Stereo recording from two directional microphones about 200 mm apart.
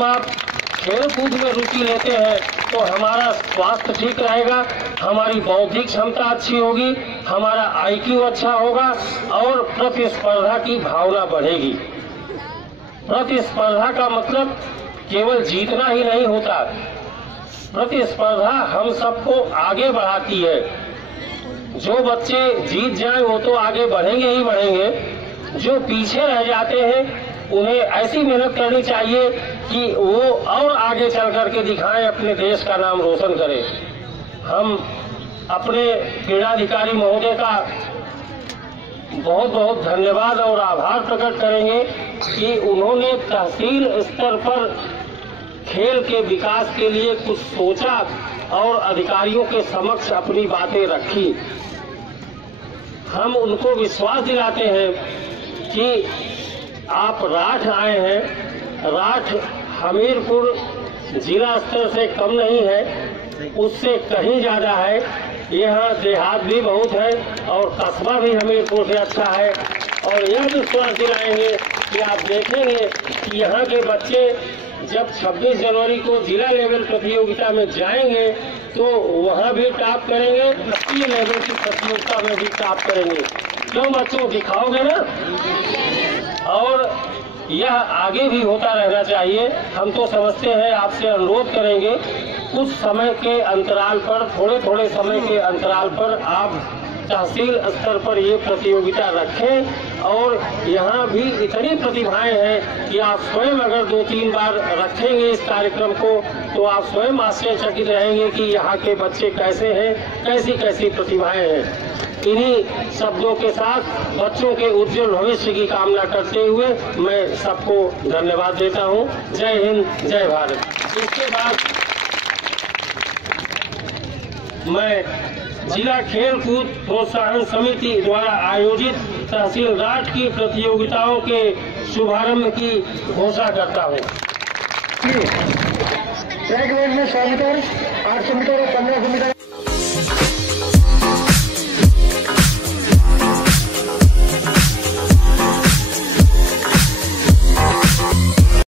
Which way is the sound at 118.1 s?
35° left (ahead or behind).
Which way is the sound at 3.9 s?
30° left (ahead or behind).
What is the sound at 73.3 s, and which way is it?
Speech, 40° left (ahead or behind).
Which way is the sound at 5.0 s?
25° left (ahead or behind).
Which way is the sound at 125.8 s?
35° left (ahead or behind).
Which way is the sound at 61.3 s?
40° left (ahead or behind).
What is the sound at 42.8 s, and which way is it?
A man's voice, 30° left (ahead or behind).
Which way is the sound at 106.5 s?
35° left (ahead or behind).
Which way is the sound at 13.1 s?
25° left (ahead or behind).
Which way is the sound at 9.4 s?
25° left (ahead or behind).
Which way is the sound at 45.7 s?
35° left (ahead or behind).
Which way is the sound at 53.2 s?
35° left (ahead or behind).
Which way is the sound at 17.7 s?
25° left (ahead or behind).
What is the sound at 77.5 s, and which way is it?
A man's voice, 45° left (ahead or behind).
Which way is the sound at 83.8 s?
35° left (ahead or behind).